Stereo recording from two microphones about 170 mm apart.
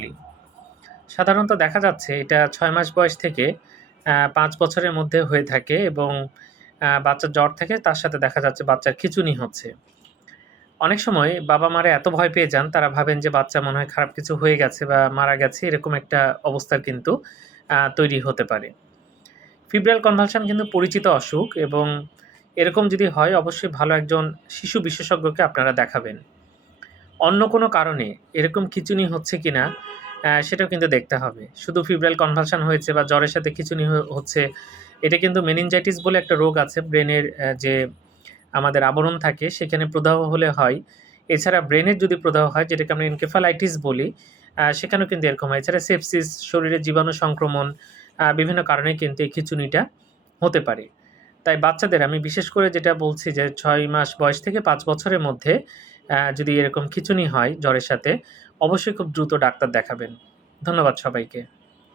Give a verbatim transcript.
সাধারণত দেখা যাচ্ছে এটা ছয় মাস বয়স থেকে পাঁচ বছরের মধ্যে হয়ে থাকে এবং বাচ্চার জ্বর থেকে তার সাথে দেখা যাচ্ছে বাচ্চার খিঁচুনি হচ্ছে। অনেক সময় বাবা মারা এত ভয় পেয়ে যান, তারা ভাবেন যে বাচ্চা মনে হয় খারাপ কিছু হয়ে গেছে বা মারা গেছে, এরকম একটা অবস্থার কিন্তু তৈরি হতে পারে। ফিব্রাইল কনভালশন কিন্তু পরিচিত অসুখ এবং এরকম যদি হয় অবশ্যই ভালো একজন শিশু বিশেষজ্ঞকে আপনারা দেখাবেন। অন্য কোনো কারণে এরকম খিঁচুনি হচ্ছে কি না সেটাও কিন্তু দেখতে হবে। শুধু ফিব্রাইল কনভালশন হয়েছে বা জ্বরের সাথে খিঁচুনি হচ্ছে, এটা কিন্তু মেনিনজাইটিস বলে একটা রোগ আছে, ব্রেনের যে আমাদের আবরণ থাকে সেখানে প্রদাহ হলে হয়। এছাড়া ব্রেনের যদি প্রদাহ হয়, যেটাকে আমরা এনকেফালাইটিস বলি, সেখানেও কিন্তু এরকম হয়। এছাড়া সেপসিস, শরীরের জীবাণু সংক্রমণ, বিভিন্ন কারণে কিন্তু এই খিঁচুনিটা হতে পারে। তাই বাচ্চাদের আমি বিশেষ করে যেটা বলছি যে ছয় মাস বয়স থেকে পাঁচ বছরের মধ্যে যদি এরকম খিঁচুনি হয় জ্বরের সাথে, অবশ্যই খুব দ্রুত ডাক্তার দেখাবেন। ধন্যবাদ সবাইকে।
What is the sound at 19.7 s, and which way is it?
Speech, 15° left (ahead or behind).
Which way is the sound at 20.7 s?
15° left (ahead or behind).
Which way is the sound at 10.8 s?
15° left (ahead or behind).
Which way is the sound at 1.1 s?
15° left (ahead or behind).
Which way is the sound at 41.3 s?
15° left (ahead or behind).